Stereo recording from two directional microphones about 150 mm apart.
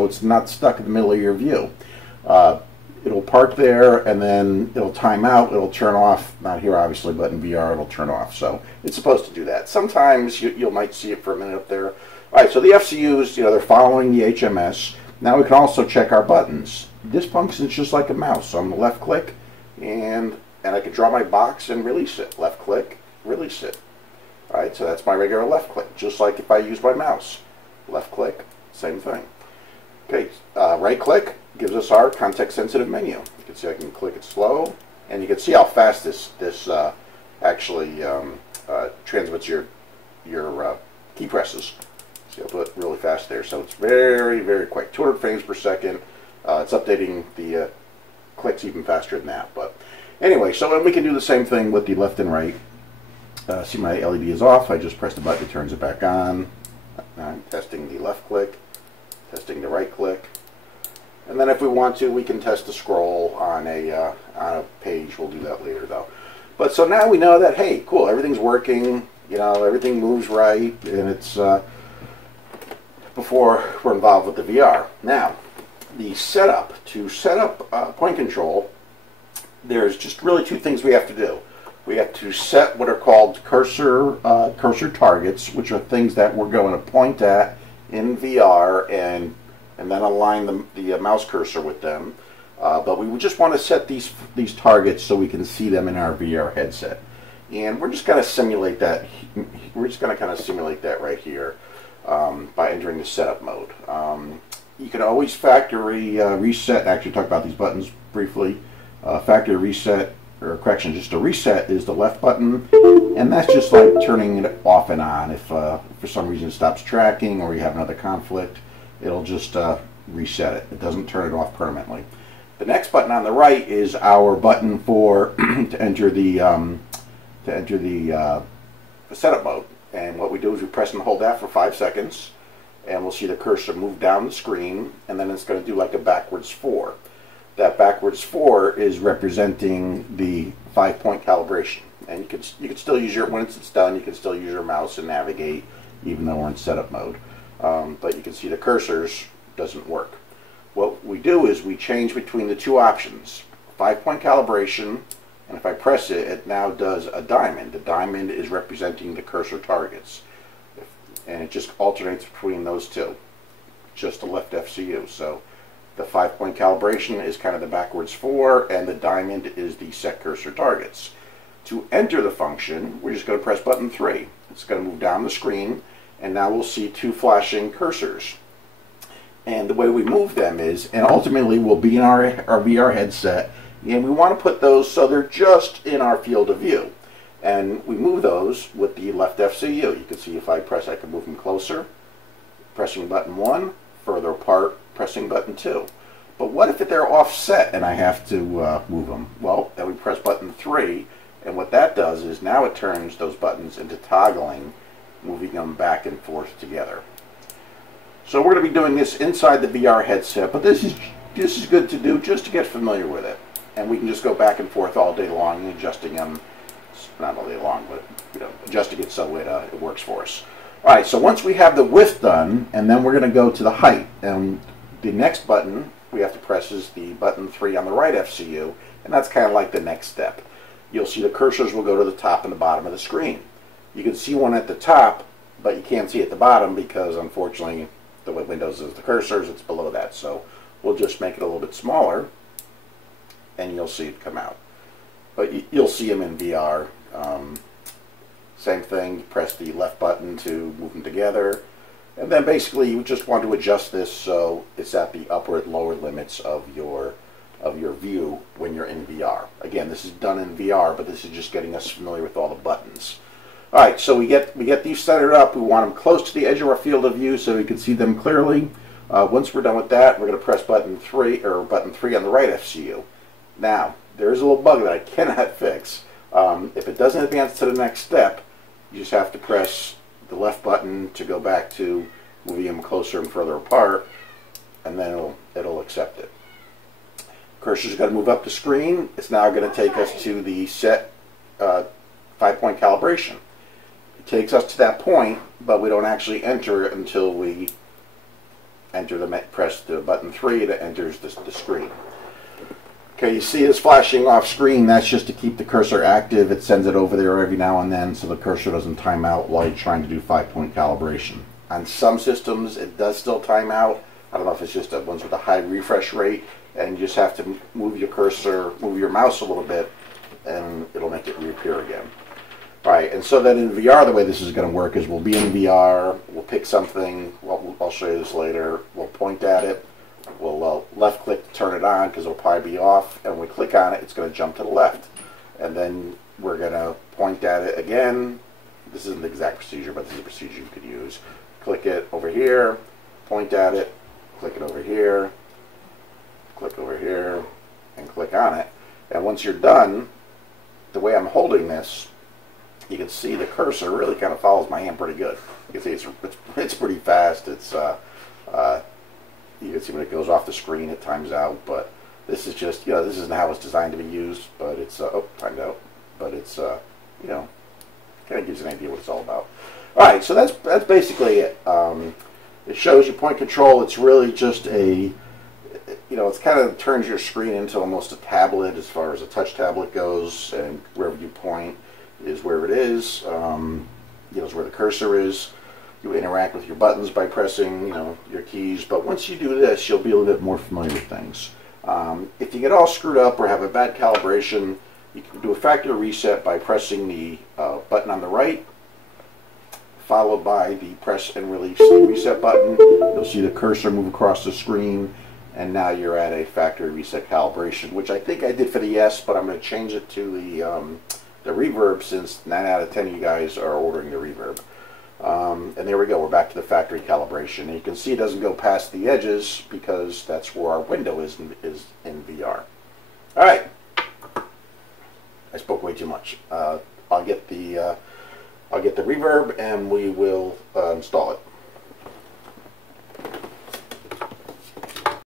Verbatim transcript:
It's not stuck in the middle of your view. Uh, it'll park there, and then it'll time out, it'll turn off. Not here, obviously, but in V R it'll turn off. So it's supposed to do that. Sometimes you, you might see it for a minute up there. All right, so the F C Us, you know, they're following the H M S. Now we can also check our buttons. This functions just like a mouse. So I'm going to left click, and, and I can draw my box and release it. Left click, release it. All right, so that's my regular left click, just like if I use my mouse. Left click, same thing. Okay, uh, right click gives us our context sensitive menu. You can see I can click it slow, and you can see how fast this this uh, actually um, uh, transmits your your uh, key presses. See, I'll do it really fast there. So it's very very quick, two hundred frames per second. Uh, it's updating the uh, clicks even faster than that. But anyway, so and we can do the same thing with the left and right. Uh, see, my L E D is off. I just press the button, it turns it back on. I'm testing the left click, testing the right click, and then if we want to, we can test the scroll on a uh, on a page. We'll do that later, though. But so now we know that, hey, cool, everything's working. You know, everything moves right, and it's uh, before we're involved with the V R. Now, the setup to set up uh, point control. There's just really two things we have to do. We have to set what are called cursor uh, cursor targets, which are things that we're going to point at in V R and and then align the, the uh, mouse cursor with them. Uh, but we just want to set these these targets so we can see them in our V R headset. And we're just going to simulate that. We're just going to kind of simulate that right here um, by entering the setup mode. Um, you can always factory uh, reset. Actually, talk about these buttons briefly. Uh, factory reset. Or correction, just a reset is the left button, and that's just like turning it off and on. If uh, for some reason it stops tracking or you have another conflict, it'll just uh, reset it. It doesn't turn it off permanently. The next button on the right is our button for to enter the um, to enter the, uh, the setup mode. And what we do is we press and hold that for five seconds, and we'll see the cursor move down the screen, and then it's going to do like a backwards four. That backwards four is representing the five-point calibration, and you can you can still use your once it's done. You can still use your mouse and navigate, even though we're in setup mode. Um, but you can see the cursors doesn't work. What we do is we change between the two options: five-point calibration, and if I press it, it now does a diamond. The diamond is representing the cursor targets, and it just alternates between those two. Just a left F C U. So the five-point calibration is kind of the backwards four, and the diamond is the set cursor targets. To enter the function, we're just going to press button three. It's going to move down the screen, and now we'll see two flashing cursors. And the way we move them is, and ultimately we'll be in our, our V R headset, and we want to put those so they're just in our field of view. And we move those with the left F C U. You can see if I press, I can move them closer, pressing button one, further apart, pressing button two. But what if they're offset and I have to uh, move them? Well, then we press button three, and what that does is now it turns those buttons into toggling, moving them back and forth together. So we're going to be doing this inside the V R headset, but this is this is good to do just to get familiar with it. And we can just go back and forth all day long, adjusting them, not all day long, but you know, adjusting it so it, uh, it works for us. All right, so once we have the width done, and then we're going to go to the height, and the next button we have to press is the button three on the right F C U, and that's kind of like the next step. You'll see the cursors will go to the top and the bottom of the screen. You can see one at the top but you can't see at the bottom because unfortunately the way Windows is the cursors, it's below that. So we'll just make it a little bit smaller and you'll see it come out. But you'll see them in V R. Um, same thing, press the left button to move them together. And then basically you just want to adjust this so it's at the upper and lower limits of your of your view when you're in V R. Again, this is done in V R, but this is just getting us familiar with all the buttons. All right, so we get we get these centered up. We want them close to the edge of our field of view so we can see them clearly. Uh, once we're done with that, we're going to press button three or button three on the right F C U. Now, there is a little bug that I cannot fix. Um, if it doesn't advance to the next step, you just have to press the left button to go back to moving them closer and further apart, and then it'll it'll accept it. Cursor's got to move up the screen. It's now going to take us to the set uh, five-point calibration. It takes us to that point, but we don't actually enter it until we enter the press the button three that enters the, the screen. Okay, you see it's flashing off screen. That's just to keep the cursor active. It sends it over there every now and then so the cursor doesn't time out while you're trying to do five-point calibration. On some systems, it does still time out. I don't know if it's just the ones with a high refresh rate, and you just have to move your cursor, move your mouse a little bit, and it'll make it reappear again. All right, and so then in V R, the way this is going to work is we'll be in V R, we'll pick something, well, I'll show you this later, we'll point at it, we'll uh, left click to turn it on because it'll probably be off, and when we click on it, it's going to jump to the left. And then we're going to point at it again. This isn't the exact procedure, but this is a procedure you could use. Click it over here, point at it, click it over here, click over here, and click on it. And once you're done, the way I'm holding this, you can see the cursor really kind of follows my hand pretty good. You can see it's, it's, it's pretty fast. It's uh, uh, you can see when it goes off the screen, it times out. But this is just, you know, this isn't how it's designed to be used. But it's, uh, oh, timed out. But it's, uh, you know, kind of gives you an idea what it's all about. All right, so that's that's basically it. Um, it shows you point control. It's really just a, you know, it's kind of turns your screen into almost a tablet as far as a touch tablet goes, and wherever you point is where it is. Um, you know, is where the cursor is. You interact with your buttons by pressing, you know, your keys. But once you do this, you'll be a little bit more familiar with things. Um, if you get all screwed up or have a bad calibration, you can do a factory reset by pressing the uh, button on the right, followed by the press and release reset button. You'll see the cursor move across the screen, and now you're at a factory reset calibration, which I think I did for the S, but I'm going to change it to the um, the reverb since nine out of ten of you guys are ordering the reverb. Um, and there we go, we're back to the factory calibration. And you can see it doesn't go past the edges because that's where our window is in, is in V R. All right, I spoke way too much. Uh, I'll get the uh, I'll get the reverb and we will uh, install it.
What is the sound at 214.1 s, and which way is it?
Speech, 20° left (ahead or behind).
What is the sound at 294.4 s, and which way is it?
Speech, 20° left (ahead or behind).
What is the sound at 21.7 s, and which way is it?
Speech, 10° left (ahead or behind).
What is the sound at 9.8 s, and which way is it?
Speech, 20° left (ahead or behind).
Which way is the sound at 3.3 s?
25° left (ahead or behind).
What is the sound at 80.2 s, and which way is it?
Speech, 20° left (ahead or behind).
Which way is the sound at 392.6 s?
20° left (ahead or behind).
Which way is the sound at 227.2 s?
15° left (ahead or behind).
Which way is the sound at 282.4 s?
15° left (ahead or behind).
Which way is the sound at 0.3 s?
25° left (ahead or behind).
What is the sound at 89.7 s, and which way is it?
Speech, 20° left (ahead or behind).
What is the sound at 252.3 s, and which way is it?
Speech, 15° left (ahead or behind).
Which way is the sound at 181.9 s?
20° left (ahead or behind).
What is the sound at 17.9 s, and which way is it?
Speech, 15° left (ahead or behind).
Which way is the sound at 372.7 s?
25° left (ahead or behind).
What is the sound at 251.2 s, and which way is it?
Speech, 5° left (ahead or behind).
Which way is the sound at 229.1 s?
20° left (ahead or behind).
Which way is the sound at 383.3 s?
15° left (ahead or behind).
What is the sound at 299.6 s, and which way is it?
Speech, 15° left (ahead or behind).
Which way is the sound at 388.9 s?
15° left (ahead or behind).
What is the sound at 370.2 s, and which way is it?
Speech, 20° left (ahead or behind).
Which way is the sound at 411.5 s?
20° left (ahead or behind).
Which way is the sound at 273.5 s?
15° left (ahead or behind).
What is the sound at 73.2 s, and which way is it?
Speech, 20° left (ahead or behind).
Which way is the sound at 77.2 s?
20° left (ahead or behind).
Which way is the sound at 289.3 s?
20° left (ahead or behind).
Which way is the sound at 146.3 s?
10° left (ahead or behind).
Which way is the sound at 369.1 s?
10° left (ahead or behind).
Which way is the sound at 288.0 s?
15° left (ahead or behind).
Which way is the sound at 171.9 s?
15° left (ahead or behind).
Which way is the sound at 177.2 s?
15° left (ahead or behind).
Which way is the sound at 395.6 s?
20° left (ahead or behind).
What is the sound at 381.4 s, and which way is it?
Speech, 10° left (ahead or behind).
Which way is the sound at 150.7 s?
15° left (ahead or behind).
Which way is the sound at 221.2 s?
20° left (ahead or behind).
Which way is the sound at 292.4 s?
20° left (ahead or behind).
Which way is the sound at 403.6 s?
20° left (ahead or behind).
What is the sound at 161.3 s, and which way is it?
Speech, 5° left (ahead or behind).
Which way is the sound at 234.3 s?
15° left (ahead or behind).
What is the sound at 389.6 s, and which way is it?
Speech, 20° left (ahead or behind).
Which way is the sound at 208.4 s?
20° left (ahead or behind).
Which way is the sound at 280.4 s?
15° left (ahead or behind).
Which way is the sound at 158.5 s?
15° left (ahead or behind).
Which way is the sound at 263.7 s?
15° left (ahead or behind).